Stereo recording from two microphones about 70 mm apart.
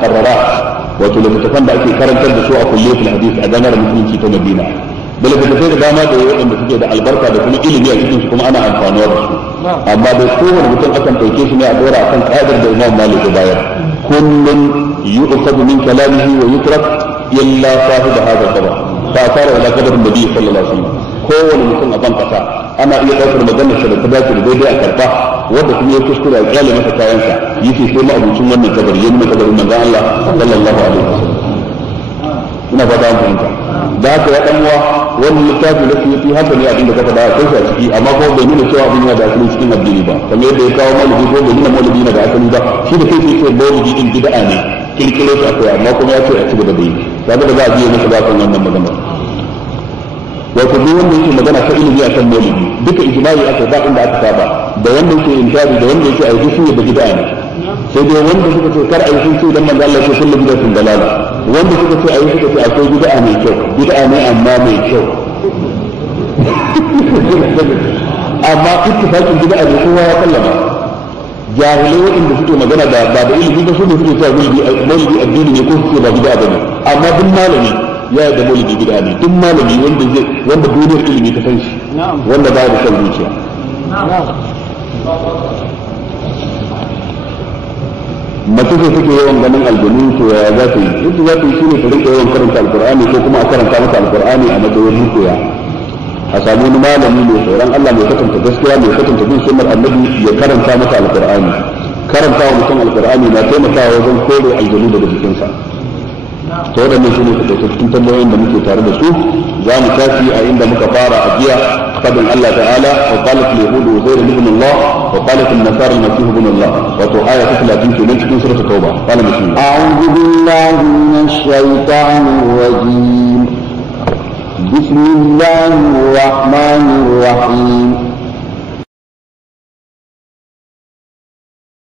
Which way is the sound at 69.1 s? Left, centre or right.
Left.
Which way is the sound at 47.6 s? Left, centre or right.
Left.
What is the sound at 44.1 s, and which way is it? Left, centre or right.
A man's voice, left.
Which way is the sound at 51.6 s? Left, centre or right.
Left.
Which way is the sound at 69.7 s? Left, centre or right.
Left.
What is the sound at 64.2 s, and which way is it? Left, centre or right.
A man's voice, left.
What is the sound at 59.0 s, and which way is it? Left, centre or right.
A man's voice, left.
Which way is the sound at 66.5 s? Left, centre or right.
Left.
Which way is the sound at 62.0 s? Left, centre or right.
Left.